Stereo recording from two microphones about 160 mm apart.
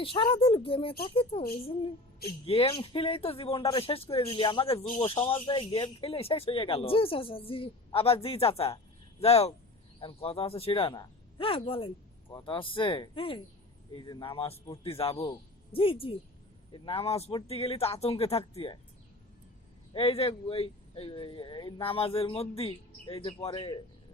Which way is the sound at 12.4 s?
30° left (ahead or behind).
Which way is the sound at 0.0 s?
35° left (ahead or behind).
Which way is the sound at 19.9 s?
35° left (ahead or behind).